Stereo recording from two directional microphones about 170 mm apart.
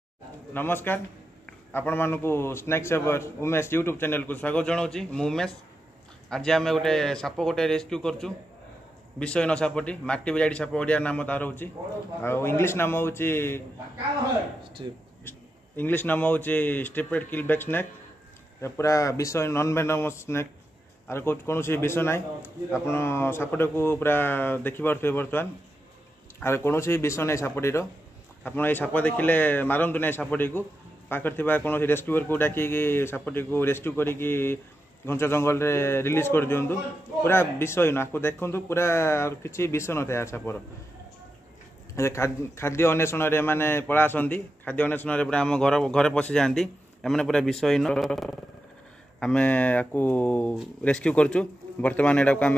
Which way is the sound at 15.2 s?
10° left (ahead or behind).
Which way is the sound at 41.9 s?
15° left (ahead or behind).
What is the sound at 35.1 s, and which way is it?
A man's voice, 15° left (ahead or behind).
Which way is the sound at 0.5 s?
10° left (ahead or behind).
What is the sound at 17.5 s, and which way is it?
A man's voice, 10° left (ahead or behind).